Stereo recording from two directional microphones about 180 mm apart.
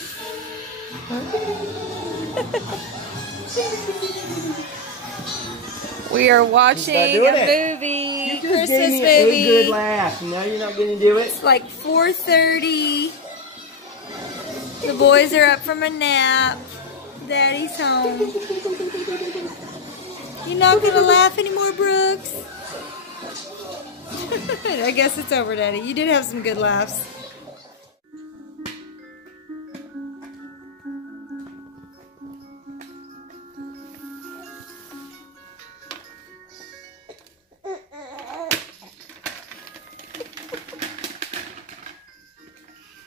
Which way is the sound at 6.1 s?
90° right.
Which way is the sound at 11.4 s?
65° left (ahead or behind).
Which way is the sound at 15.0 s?
80° left.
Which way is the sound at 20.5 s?
90° left.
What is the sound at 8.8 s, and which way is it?
Music, 50° left (ahead or behind).